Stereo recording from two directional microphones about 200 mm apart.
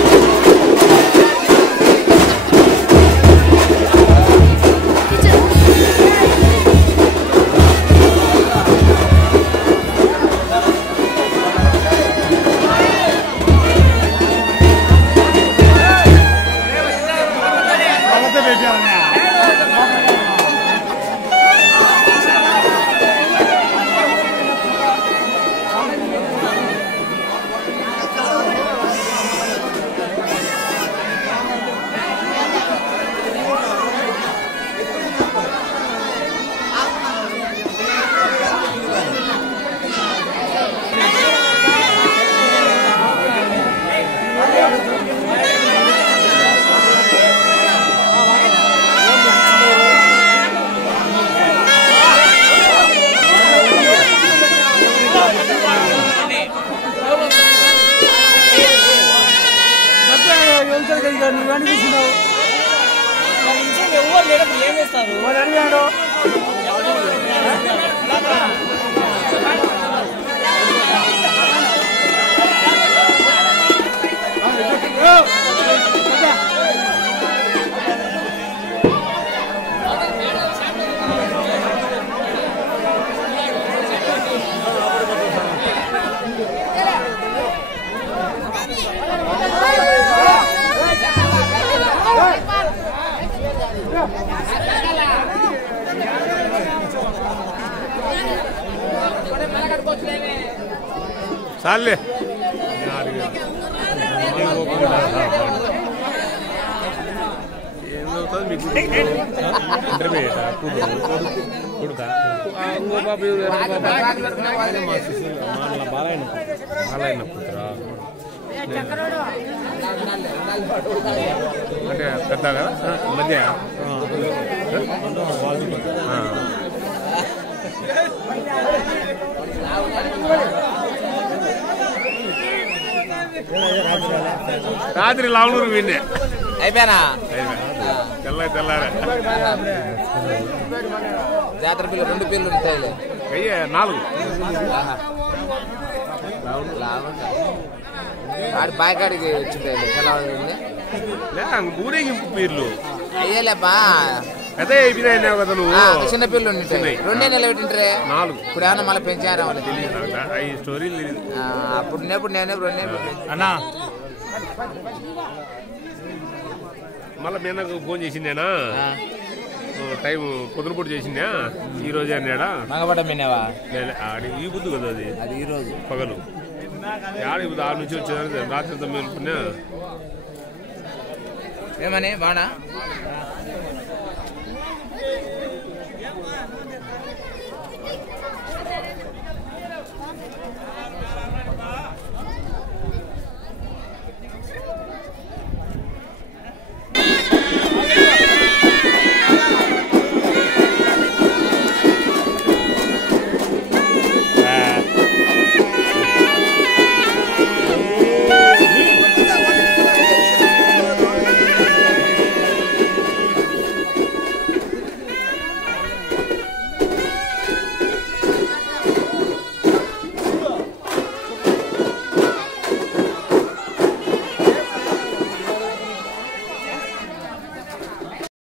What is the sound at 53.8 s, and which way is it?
Music, 45° left (ahead or behind).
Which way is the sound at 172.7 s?
30° left (ahead or behind).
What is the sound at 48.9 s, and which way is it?
Bagpipes, 15° right (ahead or behind).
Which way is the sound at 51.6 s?
40° left (ahead or behind).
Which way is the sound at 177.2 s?
Centre (ahead or behind).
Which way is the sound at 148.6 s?
20° left (ahead or behind).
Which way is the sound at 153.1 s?
25° left (ahead or behind).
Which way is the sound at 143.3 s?
5° left (ahead or behind).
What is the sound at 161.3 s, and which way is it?
A man's voice, 15° left (ahead or behind).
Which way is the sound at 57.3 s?
45° left (ahead or behind).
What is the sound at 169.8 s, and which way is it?
A man's voice, 5° left (ahead or behind).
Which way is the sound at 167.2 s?
Centre (ahead or behind).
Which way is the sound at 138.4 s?
5° left (ahead or behind).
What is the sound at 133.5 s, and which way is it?
Speech, 45° right (ahead or behind).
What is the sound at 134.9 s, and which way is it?
A man's voice, centre (ahead or behind).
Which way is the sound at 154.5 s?
5° left (ahead or behind).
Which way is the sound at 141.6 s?
25° left (ahead or behind).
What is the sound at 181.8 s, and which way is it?
Speech, 50° left (ahead or behind).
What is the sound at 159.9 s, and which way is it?
Speech, 5° left (ahead or behind).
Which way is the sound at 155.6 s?
20° left (ahead or behind).